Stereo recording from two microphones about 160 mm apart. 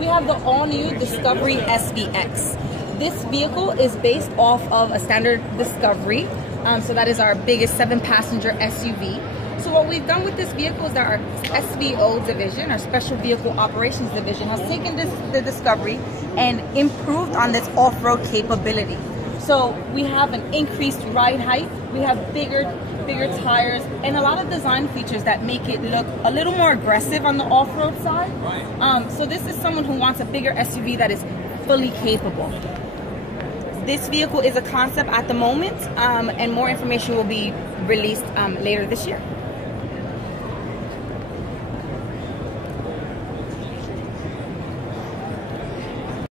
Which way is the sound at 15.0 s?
15° left (ahead or behind).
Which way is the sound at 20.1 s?
40° left (ahead or behind).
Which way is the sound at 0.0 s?
35° left (ahead or behind).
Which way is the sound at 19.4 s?
25° left (ahead or behind).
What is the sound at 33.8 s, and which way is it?
A woman's voice, 45° left (ahead or behind).